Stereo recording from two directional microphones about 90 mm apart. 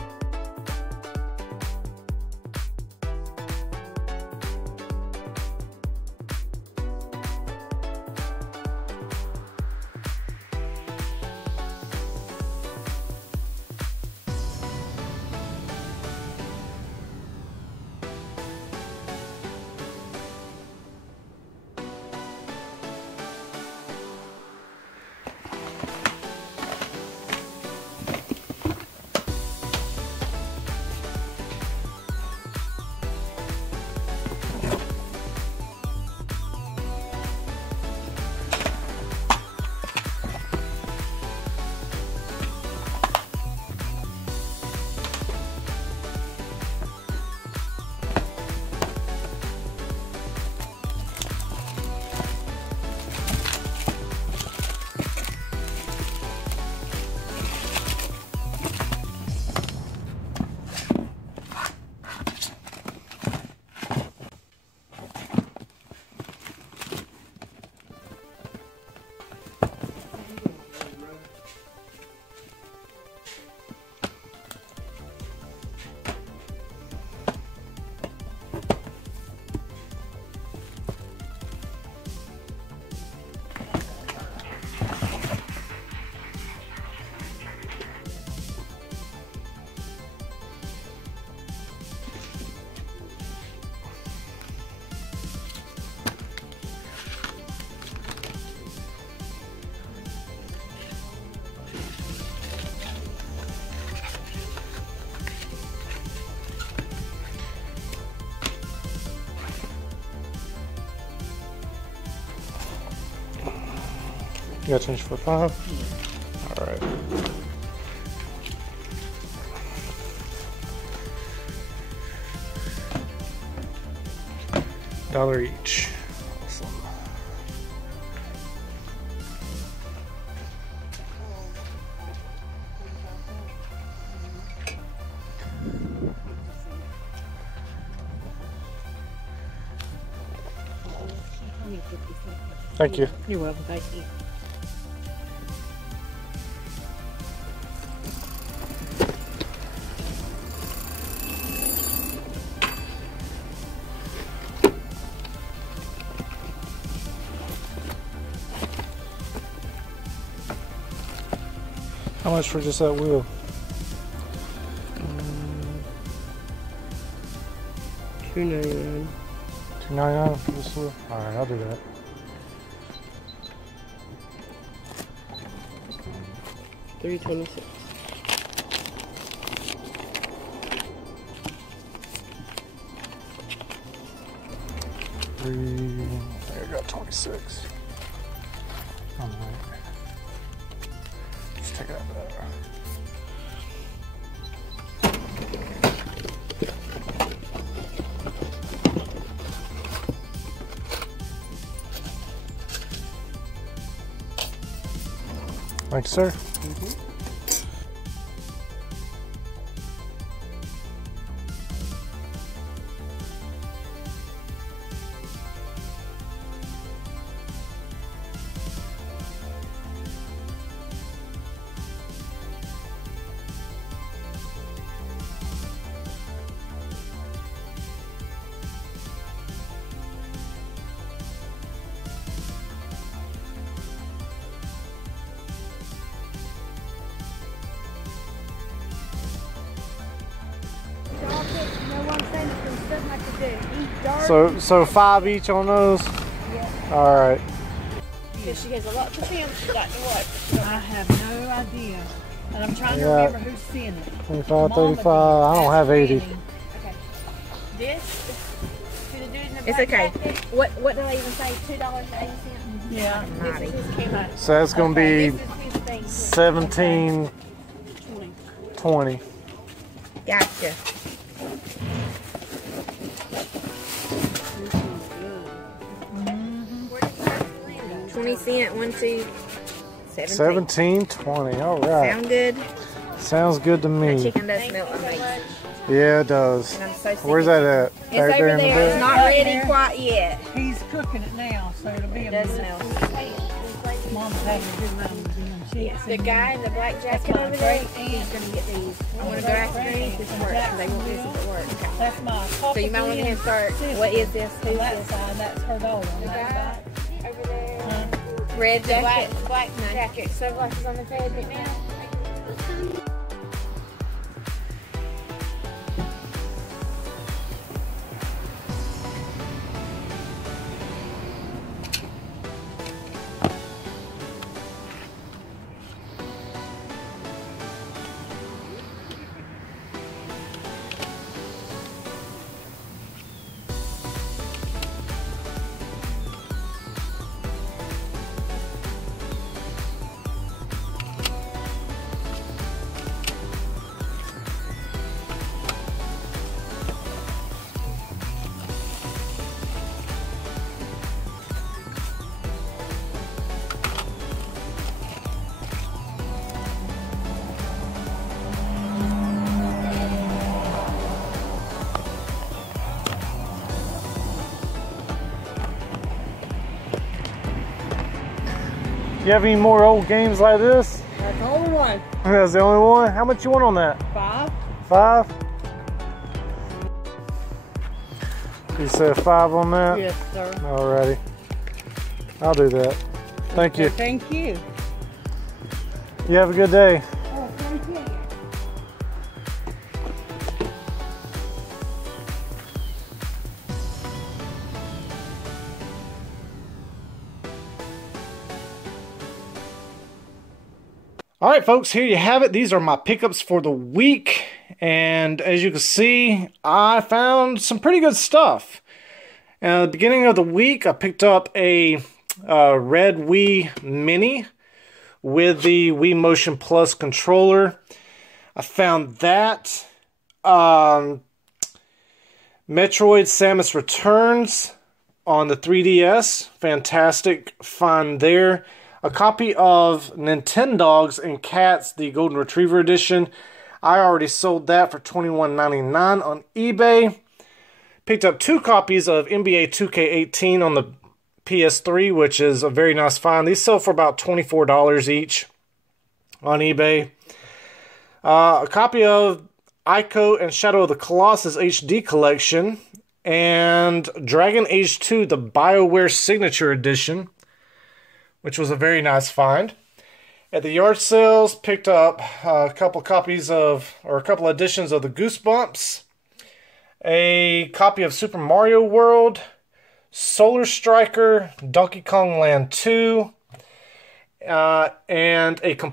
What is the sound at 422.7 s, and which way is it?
Speech, 30° left (ahead or behind).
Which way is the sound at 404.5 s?
Centre (ahead or behind).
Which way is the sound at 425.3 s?
10° left (ahead or behind).